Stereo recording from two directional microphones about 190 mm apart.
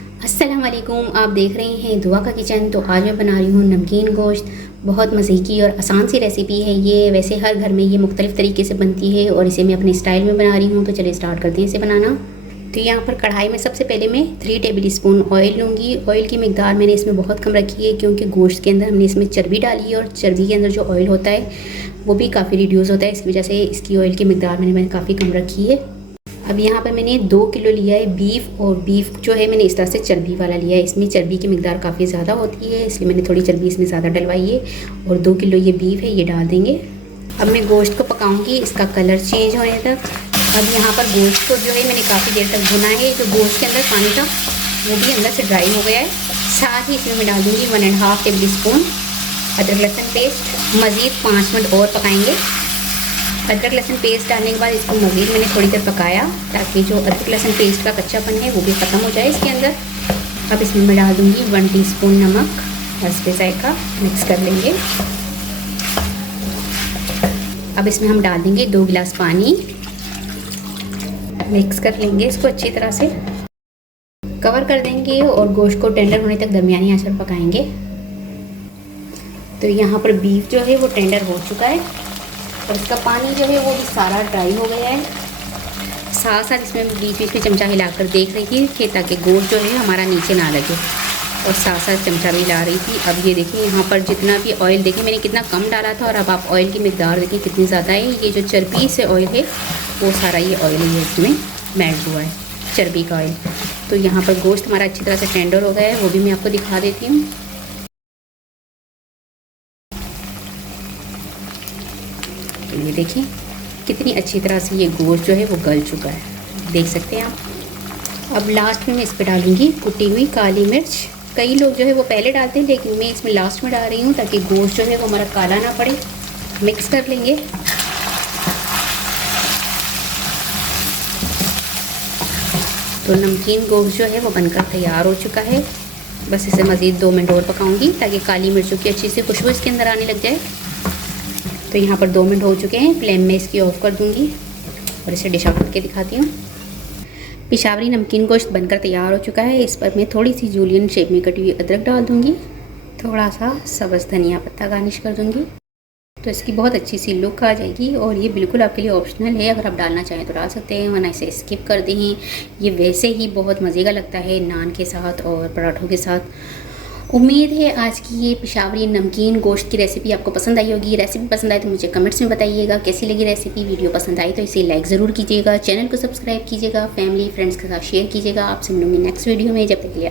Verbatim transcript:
अस्सलाम वालेकुम, आप देख रहे हैं दुआ का किचन। तो आज मैं बना रही हूँ नमकीन गोश्त। बहुत मज़े की और आसान सी रेसिपी है ये। वैसे हर घर में ये मुख्तलिफ़ तरीके से बनती है और इसे मैं अपने स्टाइल में बना रही हूँ। तो चलिए स्टार्ट करते हैं इसे बनाना। तो यहाँ पर कढ़ाई में सबसे पहले मैं थ्री टेबल स्पून ऑयल लूँगी। ऑयल की मिकदार मैंने इसमें बहुत कम रखी है क्योंकि गोश्त के अंदर हमने इसमें चर्बी डाली है और चर्बी के अंदर जो ऑयल होता है वो भी काफ़ी रिड्यूस होता है। इसकी वजह से इसकी ऑयल की मिकदार मैंने मैंने काफ़ी कम रखी है। अब यहाँ पर मैंने दो किलो लिया है बीफ, और बीफ जो है मैंने इस तरह से चर्बी वाला लिया है। इसमें चर्बी की मिकदार काफ़ी ज़्यादा होती है, इसलिए मैंने थोड़ी चर्बी इसमें ज़्यादा डलवाई है। और दो किलो ये बीफ है, ये डाल देंगे। अब मैं गोश्त को पकाऊंगी इसका कलर चेंज होने तक। अब यहाँ पर गोश्त को जो है मैंने काफ़ी देर तक भुना है। जो गोश्त के अंदर पानी था वो भी अंदर से ड्राई हो गया है। साथ ही इसमें मैं डाल दूँगी one and half table spoon अदरक लहसुन पेस्ट। मज़ीद पाँच मिनट और पकाएँगे। अदरक लहसुन पेस्ट डालने के बाद इसको मज़ीद मैंने थोड़ी देर पकाया ताकि जो अदरक लहसुन पेस्ट का कच्चापन है वो भी ख़त्म हो जाए इसके अंदर। अब इसमें मैं डाल दूँगी वन टीस्पून नमक, बस पे जायका मिक्स कर लेंगे। अब इसमें हम डाल देंगे दो गिलास पानी, मिक्स कर लेंगे इसको अच्छी तरह से। कवर कर देंगे और गोश्त को टेंडर होने तक दरमियानी आंच पर पकाएंगे। तो यहाँ पर बीफ जो है वो टेंडर हो चुका है और इसका पानी जो है वो भी सारा ड्राई हो गया है। साथ साथ इसमें बीच बीच में चमचा हिलाकर देख रही थी कि ताकि गोश्त जो है हमारा नीचे ना लगे, और साथ साथ चमचा भी हिला रही थी। अब ये देखिए यहाँ पर जितना भी ऑयल देखिए मैंने कितना कम डाला था, और अब आप ऑयल की मिकदार देखिए कितनी ज़्यादा है। ये जो चर्बी से ऑयल है वो सारा ये ऑयल है इसमें मेल्ट हुआ है, चर्बी का ऑयल। तो यहाँ पर गोश्त हमारा अच्छी तरह से टेंडर हो गया है, वो भी मैं आपको दिखा देती हूँ। तो ये देखिए कितनी अच्छी तरह से ये गोश्त जो है वो गल चुका है, देख सकते हैं आप। अब लास्ट में मैं इस पर डालूँगी कुटी हुई काली मिर्च। कई लोग जो है वो पहले डालते हैं, लेकिन मैं इसमें लास्ट में डाल रही हूँ ताकि गोश्त जो है वो हमारा काला ना पड़े। मिक्स कर लेंगे। तो नमकीन गोश्त जो है वो बनकर तैयार हो चुका है। बस इसे मज़ीद दो मिनट और पकाऊँगी ताकि काली मिर्चों की अच्छी सी खुशबू इसके अंदर आने लग जाए। तो यहाँ पर दो मिनट हो चुके हैं। फ्लेम में इसकी ऑफ कर दूँगी और इसे डिश आउट करके दिखाती हूँ। पेशावरी नमकीन गोश्त बनकर तैयार हो चुका है। इस पर मैं थोड़ी सी जूलियन शेप में कटी हुई अदरक डाल दूँगी, थोड़ा सा सब्ज़ धनिया पत्ता गार्निश कर दूँगी, तो इसकी बहुत अच्छी सी लुक आ जाएगी। और ये बिल्कुल आपके लिए ऑप्शनल है, अगर आप डालना चाहें तो डाल सकते हैं, वरना इसे स्किप कर दें। ये वैसे ही बहुत मज़े का लगता है नान के साथ और पराठों के साथ। उम्मीद है आज की ये पेशावरी नमकीन गोश्त की रेसिपी आपको पसंद आई होगी। रेसिपी पसंद आए तो मुझे कमेंट्स में बताइएगा कैसी लगी रेसिपी। वीडियो पसंद आई तो इसे लाइक ज़रूर कीजिएगा, चैनल को सब्सक्राइब कीजिएगा, फैमिली फ्रेंड्स के साथ शेयर कीजिएगा। आपसे मिलूंगी नेक्स्ट वीडियो में। जब तक के लिए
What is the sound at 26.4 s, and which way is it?
A woman's voice, 50° right (ahead or behind).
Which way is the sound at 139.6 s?
50° right (ahead or behind).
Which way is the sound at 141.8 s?
45° right (ahead or behind).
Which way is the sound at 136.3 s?
50° right (ahead or behind).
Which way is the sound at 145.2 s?
45° right (ahead or behind).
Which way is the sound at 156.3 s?
50° right (ahead or behind).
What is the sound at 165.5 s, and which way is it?
A woman's voice, 55° right (ahead or behind).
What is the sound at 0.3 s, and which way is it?
A woman's voice, 40° right (ahead or behind).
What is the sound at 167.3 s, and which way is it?
A woman's voice, 50° right (ahead or behind).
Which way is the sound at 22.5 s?
50° right (ahead or behind).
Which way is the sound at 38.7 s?
50° right (ahead or behind).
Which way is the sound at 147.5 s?
50° right (ahead or behind).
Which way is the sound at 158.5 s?
50° right (ahead or behind).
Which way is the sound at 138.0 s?
50° right (ahead or behind).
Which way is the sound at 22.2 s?
50° right (ahead or behind).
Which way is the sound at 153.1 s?
50° right (ahead or behind).